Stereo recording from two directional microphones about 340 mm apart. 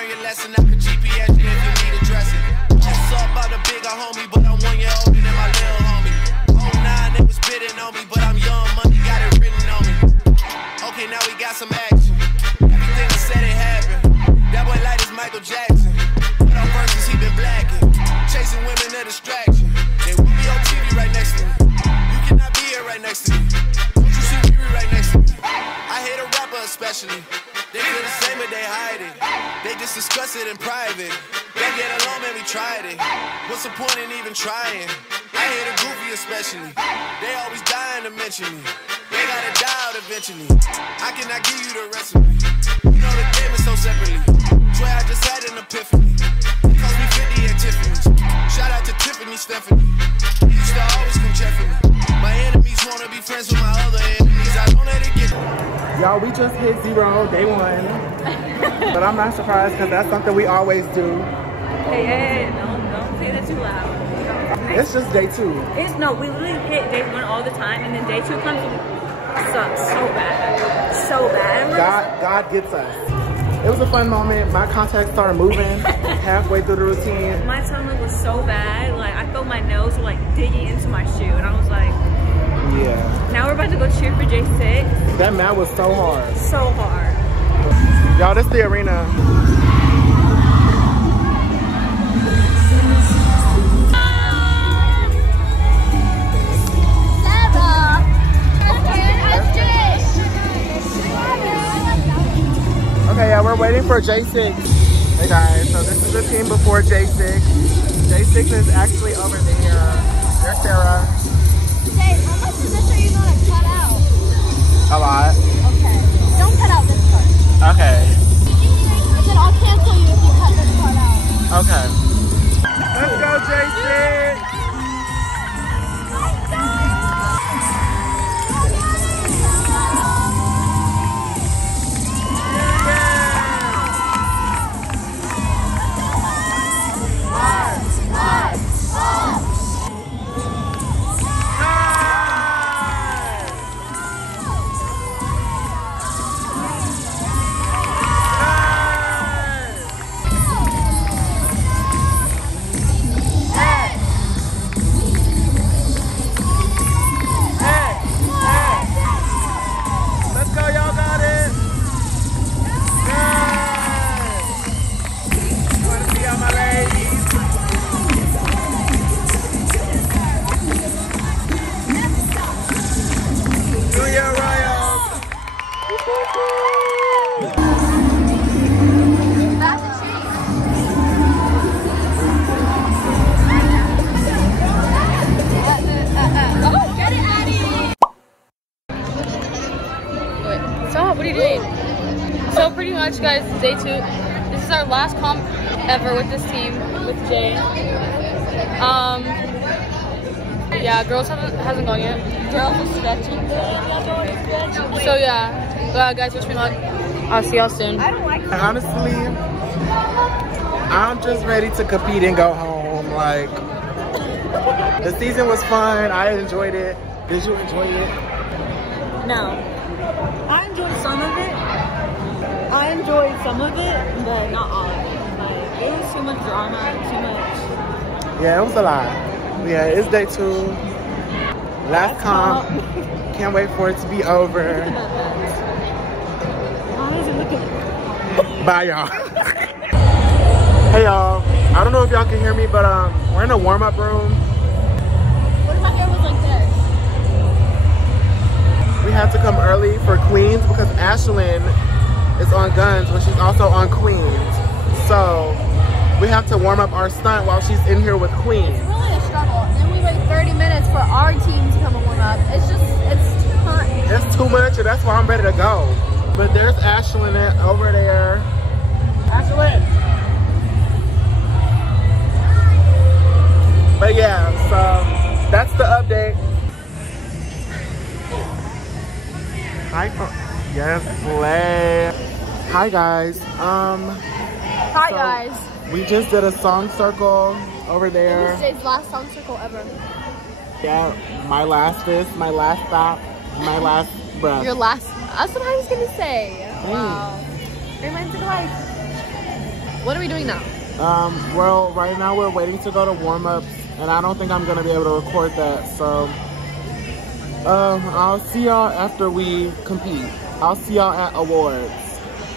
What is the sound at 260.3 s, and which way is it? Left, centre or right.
Speech, centre.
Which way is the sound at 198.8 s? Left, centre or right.
Centre.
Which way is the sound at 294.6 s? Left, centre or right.
Centre.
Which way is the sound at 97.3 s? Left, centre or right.
Centre.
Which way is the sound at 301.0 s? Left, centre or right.
Centre.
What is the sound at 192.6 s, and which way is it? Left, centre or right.
Vehicle, centre.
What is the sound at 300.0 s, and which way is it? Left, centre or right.
Speech, centre.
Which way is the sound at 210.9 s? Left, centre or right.
Centre.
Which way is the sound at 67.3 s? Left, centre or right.
Centre.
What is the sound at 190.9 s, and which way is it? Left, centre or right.
Music, centre.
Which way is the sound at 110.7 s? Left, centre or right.
Centre.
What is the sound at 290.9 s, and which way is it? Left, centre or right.
A man's voice, right.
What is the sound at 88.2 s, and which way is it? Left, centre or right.
Speech, centre.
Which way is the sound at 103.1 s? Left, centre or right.
Centre.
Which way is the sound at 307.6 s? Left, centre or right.
Centre.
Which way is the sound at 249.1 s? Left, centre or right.
Centre.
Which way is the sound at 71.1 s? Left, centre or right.
Centre.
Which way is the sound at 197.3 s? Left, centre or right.
Centre.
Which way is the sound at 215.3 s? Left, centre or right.
Centre.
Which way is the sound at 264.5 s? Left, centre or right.
Centre.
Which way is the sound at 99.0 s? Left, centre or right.
Right.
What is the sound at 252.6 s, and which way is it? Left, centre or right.
Speech, centre.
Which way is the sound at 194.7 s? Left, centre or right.
Centre.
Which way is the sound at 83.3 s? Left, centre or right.
Centre.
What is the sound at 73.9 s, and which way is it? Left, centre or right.
Speech, centre.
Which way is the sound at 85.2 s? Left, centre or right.
Centre.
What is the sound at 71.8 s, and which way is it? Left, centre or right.
Speech, centre.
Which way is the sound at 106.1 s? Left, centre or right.
Centre.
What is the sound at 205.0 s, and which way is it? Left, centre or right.
Speech, centre.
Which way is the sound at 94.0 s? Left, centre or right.
Centre.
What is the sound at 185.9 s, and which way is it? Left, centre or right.
Music, left.